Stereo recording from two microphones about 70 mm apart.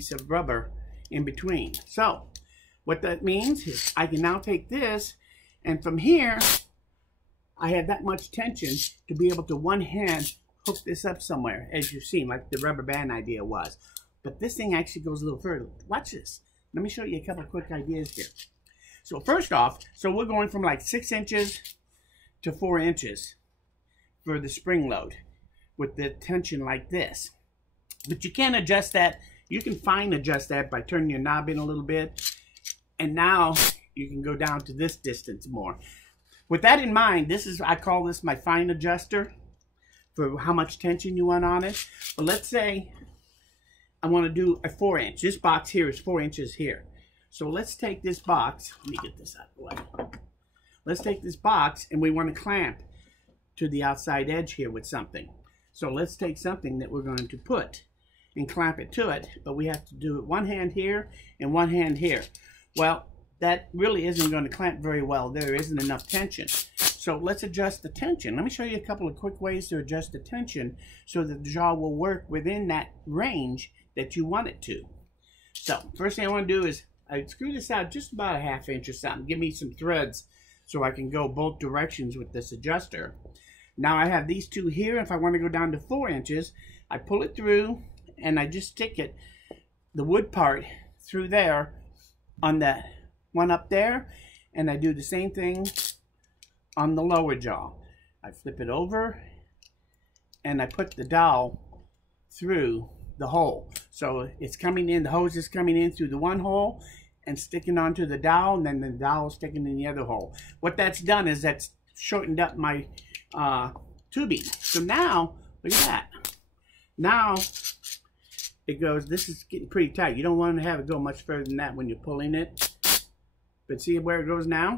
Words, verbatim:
piece of rubber in between. So what that means is I can now take this, and from here I have that much tension to be able to one hand hook this up somewhere, as you've seen, like the rubber band idea was. But this thing actually goes a little further. Watch this. Let me show you a couple of quick ideas here. So first off, so we're going from like six inches to four inches for the spring load with the tension like this. But you can adjust that. You can fine adjust that by turning your knob in a little bit. And now you can go down to this distance more. With that in mind, this is, I call this my fine adjuster for how much tension you want on it. But let's say I want to do a four inch. This box here is four inches here. So let's take this box. Let me get this out of the way. Let's take this box and we want to clamp to the outside edge here with something. So let's take something that we're going to put and clamp it to it. But we have to do it one hand here and one hand here. Well, that really isn't going to clamp very well. There isn't enough tension. So let's adjust the tension. Let me show you a couple of quick ways to adjust the tension so that the jaw will work within that range that you want it to. So first thing I want to do is I screw this out just about a half inch or something. Give me some threads so I can go both directions with this adjuster. Now I have these two here. If I want to go down to four inches, I pull it through and I just stick it, the wood part, through there on that one up there, and I do the same thing on the lower jaw. I flip it over and I put the dowel through the hole. So it's coming in, the hose is coming in through the one hole and sticking onto the dowel, and then the dowel sticking in the other hole. What that's done is that's shortened up my uh, tubing. So now, look at that. Now it goes, this is getting pretty tight. You don't want to have it go much further than that when you're pulling it. But see where it goes now?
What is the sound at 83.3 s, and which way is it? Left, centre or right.
Speech, left.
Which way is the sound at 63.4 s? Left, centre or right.
Left.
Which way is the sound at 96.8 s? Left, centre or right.
Left.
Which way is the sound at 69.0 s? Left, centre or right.
Left.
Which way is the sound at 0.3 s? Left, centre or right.
Left.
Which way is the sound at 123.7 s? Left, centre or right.
Left.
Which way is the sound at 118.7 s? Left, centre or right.
Left.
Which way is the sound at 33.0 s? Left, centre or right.
Left.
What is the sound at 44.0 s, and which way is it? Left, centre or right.
Speech, left.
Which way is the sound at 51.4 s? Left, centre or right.
Left.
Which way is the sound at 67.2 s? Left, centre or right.
Left.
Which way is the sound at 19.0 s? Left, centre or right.
Left.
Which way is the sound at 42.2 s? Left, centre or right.
Left.